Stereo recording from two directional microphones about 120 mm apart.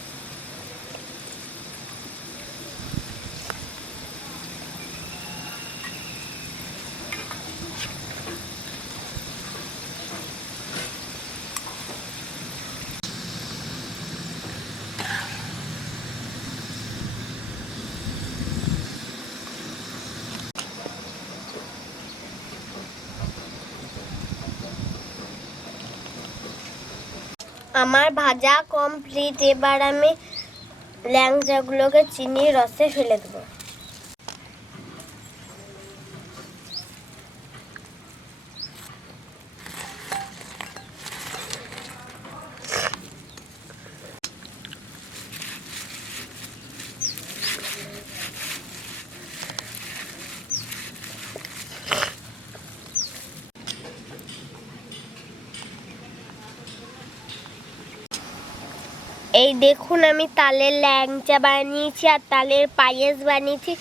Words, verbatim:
আমার ভাজা কমপ্লিট। এবার আমি ল্যাংচাগুলোকে চিনির রসে ফেলে দেব। এই দেখুন আমি তালের ল্যাংচা বানিয়েছি আর তালের পায়েস বানিয়েছি।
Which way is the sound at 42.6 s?
20° right (ahead or behind).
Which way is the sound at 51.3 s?
Centre (ahead or behind).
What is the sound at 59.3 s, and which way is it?
A child's voice, centre (ahead or behind).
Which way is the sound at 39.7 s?
Centre (ahead or behind).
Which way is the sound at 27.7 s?
5° left (ahead or behind).